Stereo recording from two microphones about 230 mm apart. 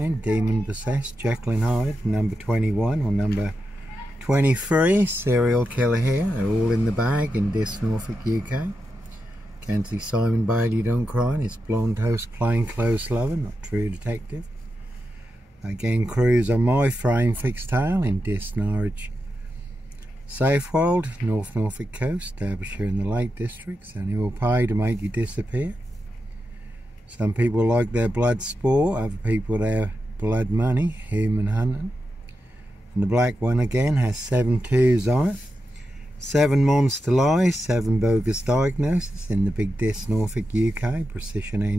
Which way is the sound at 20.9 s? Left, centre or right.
Centre.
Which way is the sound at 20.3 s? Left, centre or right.
Centre.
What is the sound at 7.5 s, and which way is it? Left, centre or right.
Speech, centre.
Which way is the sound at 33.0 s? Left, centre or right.
Centre.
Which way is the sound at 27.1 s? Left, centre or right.
Centre.